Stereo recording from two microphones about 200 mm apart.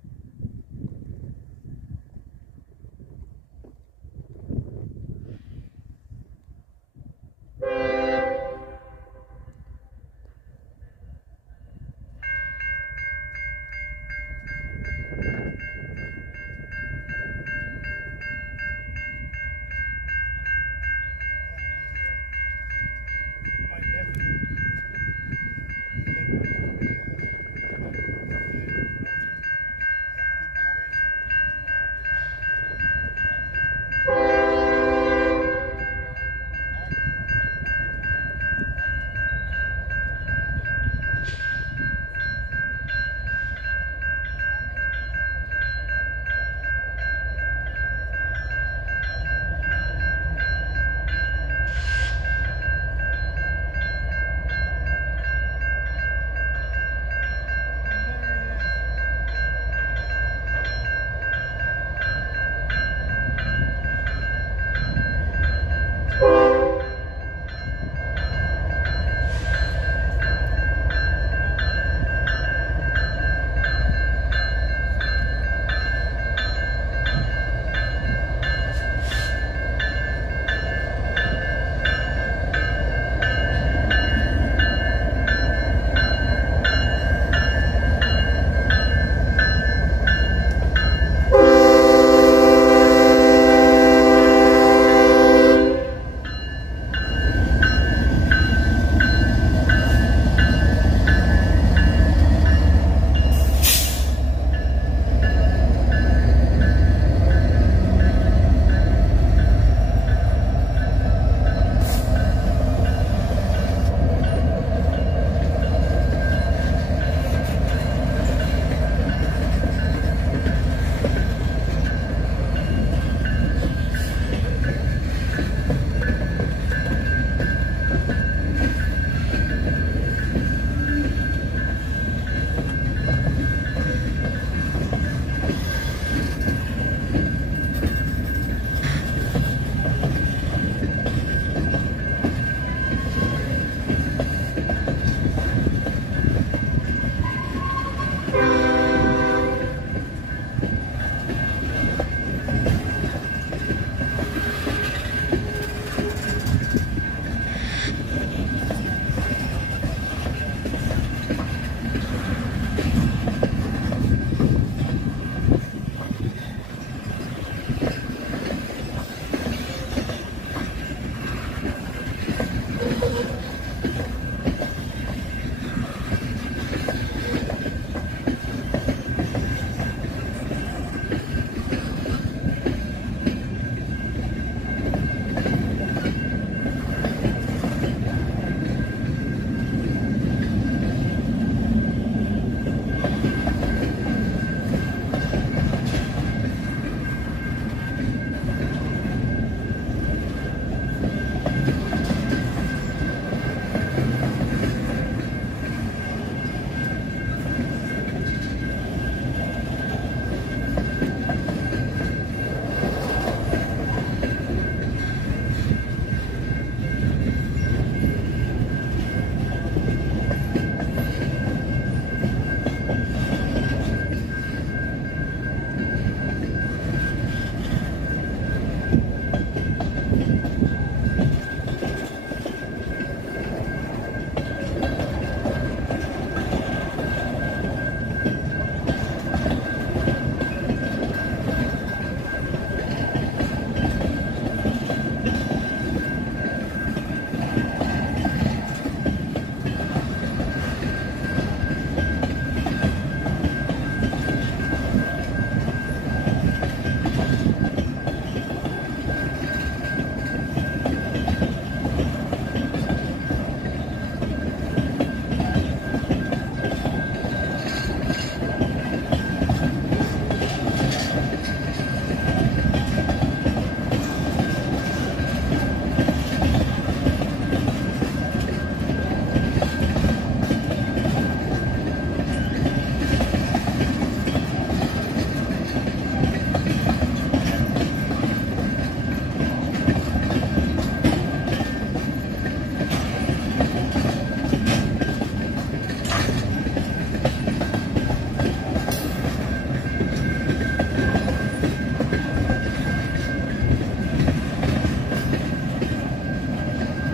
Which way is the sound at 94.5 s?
15° left (ahead or behind).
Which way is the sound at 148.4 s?
65° right (ahead or behind).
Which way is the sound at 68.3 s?
Centre (ahead or behind).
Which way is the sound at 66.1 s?
Centre (ahead or behind).